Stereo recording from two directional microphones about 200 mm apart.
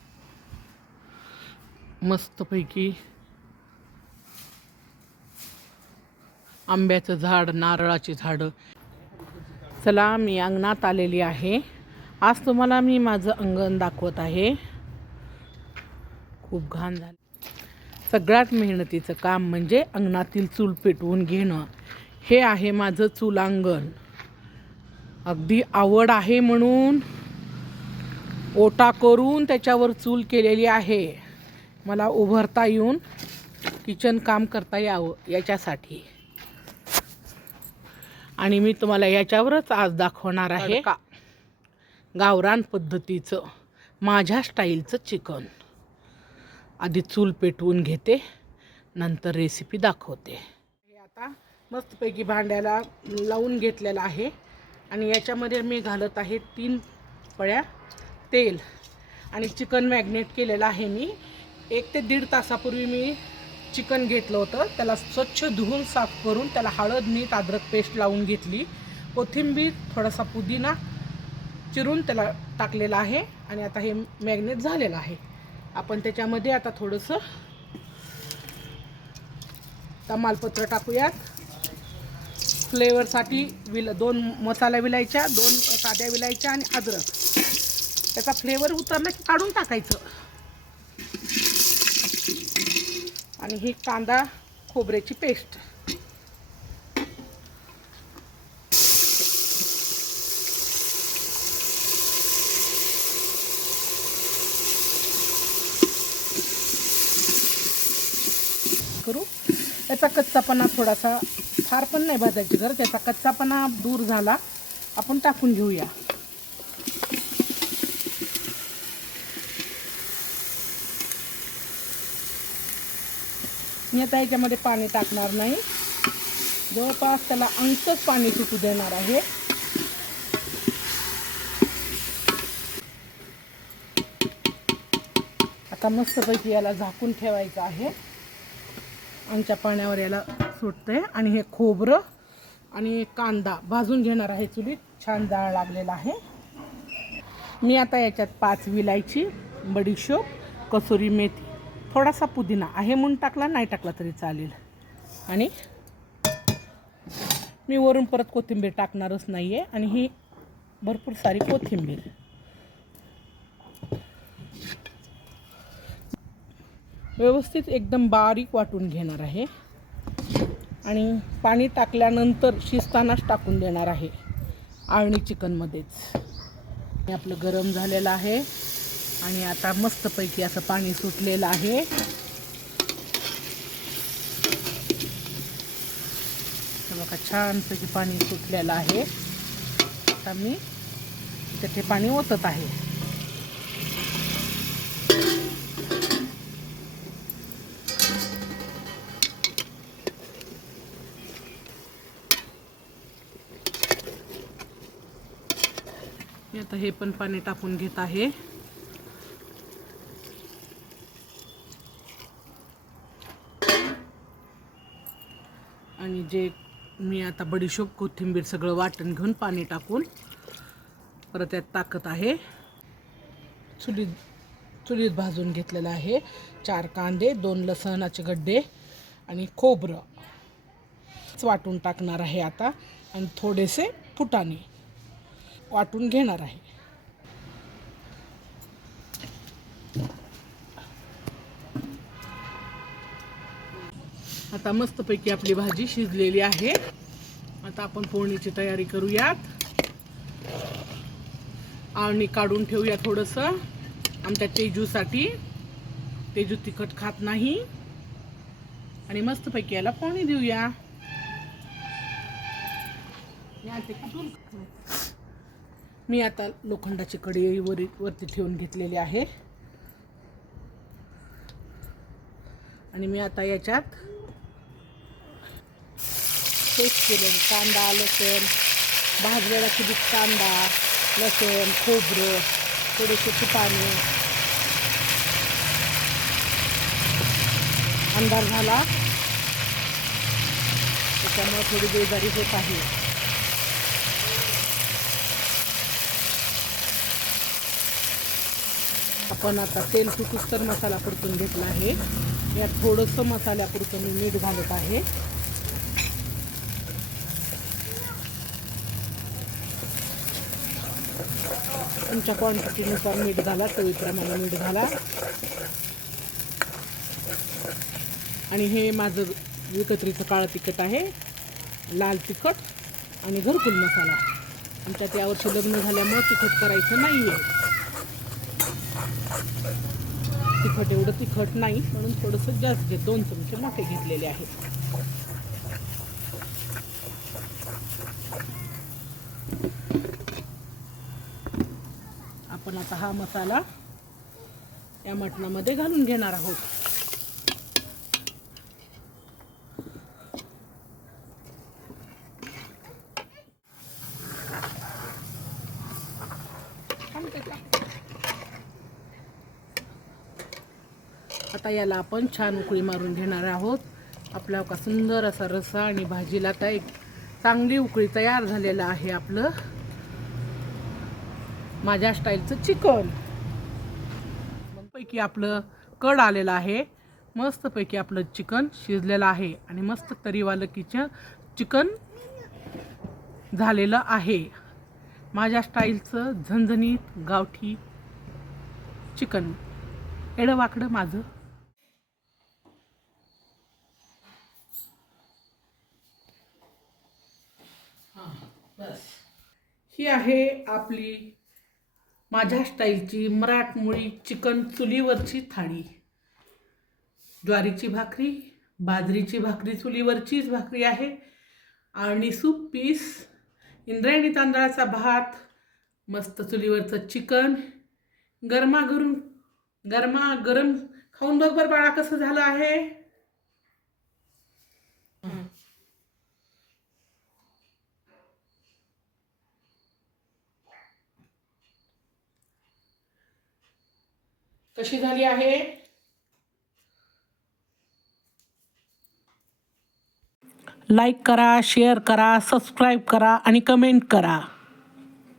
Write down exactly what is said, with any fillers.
मस्तपैकी आंब्याचं झाड, नारळाची झाडं. चला, मी अंगणात आलेली आहे. आज तुम्हाला मी माझं अंगण दाखवत आहे. खूप घाण झालं. सगळ्यात मेहनतीचं काम म्हणजे अंगणातील चूल पेटवून घेणं. हे आहे माझं चुलांगण. अगदी आवड आहे म्हणून ओटा करून त्याच्यावर चूल केलेली आहे. मला उभारता येऊन किचन काम करता यावं याच्यासाठी. आणि मी तुम्हाला याच्यावरच आज दाखवणार आहे का गावरान पद्धतीचं माझ्या स्टाईलचं चिकन. आधी चूल पेटवून घेते, नंतर रेसिपी दाखवते. हे आता मस्तपैकी भांड्याला लावून घेतलेलं आहे आणि याच्यामध्ये मी घालत आहे तीन पळ्या तेल. आणि चिकन मॅग्नेट केलेलं आहे मी. एक ते दीड तासापूर्वी मी चिकन घेतलं होतं. त्याला स्वच्छ धुवून साफ करून त्याला हळद, मीठ, अद्रक पेस्ट लावून घेतली. कोथिंबीर, थोडासा पुदिना चिरून त्याला टाकलेला आहे. आणि आता हे मॅग्नेट झालेलं आहे. आपण त्याच्यामध्ये आता थोडंसं तमालपत्र टाकूयात. फ्लेवरसाठी विल दोन मसाला विलायच्या, दोन साध्या विलायच्या आणि अद्रक. त्याचा फ्लेवर उतरला की काढून टाकायचं. आणि ही कांदा खोबऱ्याची पेस्ट. करू याचा कच्चापणा थोडासा, फार पण नाही भाजायची गरज. त्याचा कच्चापणा दूर झाला आपण टाकून घेऊया. मी आता याच्यामध्ये पाणी टाकणार नाही. जवळपास त्याला अंशच पाणी सुटू देणार आहे. आता मस्तपैकी याला झाकून ठेवायचं आहे. अंशच्या पाण्यावर याला सुटते. आणि हे खोबरं आणि कांदा भाजून घेणार आहे चुलीत. छान जाळ लागलेला आहे. मी आता याच्यात पाच विलायची, बडीशोप, कसुरी मेथी, थोडासा पुदिना आहे म्हणून टाकला, नाही टाकला तरी चालेल. आणि मी वरून परत कोथिंबीर टाकणारच नाही आहे. आणि ही भरपूर सारी कोथिंबीर. व्यवस्थित एकदम बारीक वाटून घेणार आहे. आणि पाणी टाकल्यानंतर शिजतानाच टाकून देणार आहे आळणी चिकनमध्येच. आपलं गरम झालेलं आहे. आणि आता मस्तपैकी असं पाणी सुटलेलं आहे. बघा, छानपैकी पाणी सुटलेलं आहे. आता मी त्याचे पाणी ओतत आहे. मी आता हे पण पाणी टाकून घेत आहे. आणि जे मी आता बडीशोप, कोथिंबीर सगळं वाटण घेऊन पाणी टाकून परत त्यात टाकत आहे. चुलीत चुलीत भाजून घेतलेलं आहे. चार कांदे, दोन लसणाचे गड्डे आणि खोबरं वाटून टाकणार आहे आता. आणि थोडेसे फुटाणे वाटून घेणार आहे. आता मस्तपैकी आपली भाजी शिजलेली आहे. आता आपण फोडणीची तयारी करूयात. आणि काढून ठेवूया थोडंसं आमच्या तेजूसाठी. तेजू तिखट खात नाही. आणि मस्तपैकी याला फोडणी देऊया. मी आता लोखंडाची कढई वरी वरती ठेवून घेतलेली आहे. आणि मी आता याच्यात पेस्ट केलेलं कांदा, लसूण, भाजलेला किती कांदा, लसूण, खोबरं, थोडेसे फुटाणे. अंधार झाला त्याच्यामुळे थोडी बेजारी होत आहे. आपण आता तेल सुटूस तर मसाला परतून घेतला आहे. यात थोडंसं मसाल्यापुरतं मी मीठ घालत आहे. तुमच्या क्वांटिटीनुसार मीठ घाला, चवीप्रमाणे मीठ घाला. आणि हे माझं विकत्रीचं काळं तिखट आहे, लाल तिखट आणि घरकुल मसाला. आमच्यात यावर्षी लग्न झाल्यामुळे तिखट करायचं नाही आहे. तिखट एवढं तिखट नाही म्हणून थोडंसं जास्त घे. दोन चमचे मोठे घेतलेले आहेत. आपण आता हा मसाला या मटणामध्ये घालून घेणार आहोत. आता याला आपण छान उकळी मारून घेणार आहोत. आपला का सुंदर असा रस्सा आणि भाजीला आता एक चांगली उकळी तयार झालेलं आहे आपलं माझ्या स्टाईलचं चिकन. पैकी आपलं कड आलेलं आहे. मस्तपैकी आपलं चिकन शिजलेलं आहे आणि मस्त तरीवालं किचं चिकन झालेलं आहे. माझ्या स्टाईलचं झणझणीत गावठी चिकन. एडं वाकडं माझं. बस ही आहे आपली माझ्या स्टाईलची मराठमोळी चिकन चुलीवरची थाळी. ज्वारीची भाकरी, बाजरीची भाकरी चुलीवरचीच भाकरी आहे आणि सूप पीस, इंद्रायणी तांदळाचा भात, मस्त चुलीवरचं चिकन, गरमागरम गरमा गरम. खाऊन बघ बरं बाळा कसं झालं आहे. कशी झाली आहे. लाईक करा, शेअर करा, सबस्क्राईब करा आणि कमेंट करा.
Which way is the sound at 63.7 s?
20° left (ahead or behind).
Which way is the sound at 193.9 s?
5° left (ahead or behind).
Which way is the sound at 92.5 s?
25° left (ahead or behind).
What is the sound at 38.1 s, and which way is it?
Speech, centre (ahead or behind).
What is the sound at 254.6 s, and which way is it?
Speech, 15° left (ahead or behind).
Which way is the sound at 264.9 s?
15° left (ahead or behind).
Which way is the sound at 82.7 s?
25° left (ahead or behind).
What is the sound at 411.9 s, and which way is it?
Speech, 60° left (ahead or behind).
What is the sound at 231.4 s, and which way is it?
Speech, 25° right (ahead or behind).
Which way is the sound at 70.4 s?
20° left (ahead or behind).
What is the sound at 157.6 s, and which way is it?
Speech, 35° left (ahead or behind).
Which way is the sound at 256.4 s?
15° left (ahead or behind).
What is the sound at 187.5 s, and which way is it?
Speech, 10° left (ahead or behind).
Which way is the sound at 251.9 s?
15° left (ahead or behind).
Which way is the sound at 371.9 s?
25° left (ahead or behind).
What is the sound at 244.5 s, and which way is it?
Speech, 15° left (ahead or behind).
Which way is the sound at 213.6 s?
25° left (ahead or behind).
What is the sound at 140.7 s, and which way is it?
A man's voice, 15° left (ahead or behind).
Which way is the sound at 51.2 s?
15° left (ahead or behind).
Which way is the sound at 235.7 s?
30° right (ahead or behind).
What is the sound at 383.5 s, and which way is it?
A woman's voice, 5° left (ahead or behind).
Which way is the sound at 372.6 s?
10° left (ahead or behind).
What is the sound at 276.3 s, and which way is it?
Speech, 10° left (ahead or behind).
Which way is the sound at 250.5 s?
10° left (ahead or behind).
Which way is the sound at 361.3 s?
10° left (ahead or behind).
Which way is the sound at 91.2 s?
15° left (ahead or behind).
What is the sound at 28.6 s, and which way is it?
Speech, centre (ahead or behind).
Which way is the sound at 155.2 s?
30° left (ahead or behind).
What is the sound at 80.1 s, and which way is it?
A woman's voice, 20° left (ahead or behind).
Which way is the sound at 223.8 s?
20° right (ahead or behind).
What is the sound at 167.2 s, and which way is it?
A woman's voice, 25° left (ahead or behind).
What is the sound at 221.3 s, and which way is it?
Speech, 5° right (ahead or behind).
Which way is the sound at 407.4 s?
55° left (ahead or behind).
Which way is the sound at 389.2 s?
5° left (ahead or behind).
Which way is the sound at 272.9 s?
25° left (ahead or behind).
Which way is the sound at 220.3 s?
10° left (ahead or behind).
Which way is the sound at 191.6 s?
10° left (ahead or behind).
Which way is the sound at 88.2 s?
10° left (ahead or behind).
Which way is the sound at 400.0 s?
40° left (ahead or behind).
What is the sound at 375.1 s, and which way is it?
A woman's voice, 5° left (ahead or behind).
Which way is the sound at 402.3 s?
50° left (ahead or behind).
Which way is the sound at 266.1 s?
25° left (ahead or behind).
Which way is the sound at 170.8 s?
30° left (ahead or behind).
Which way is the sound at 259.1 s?
10° left (ahead or behind).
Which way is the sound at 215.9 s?
5° left (ahead or behind).